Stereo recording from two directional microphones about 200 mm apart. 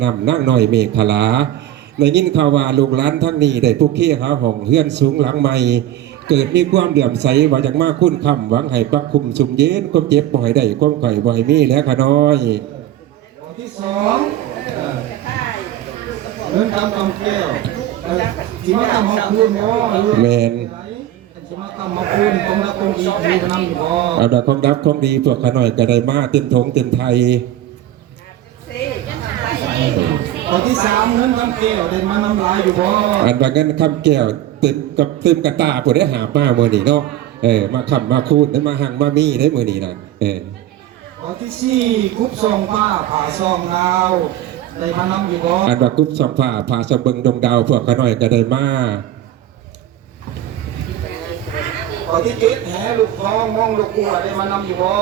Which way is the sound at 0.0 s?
60° right (ahead or behind).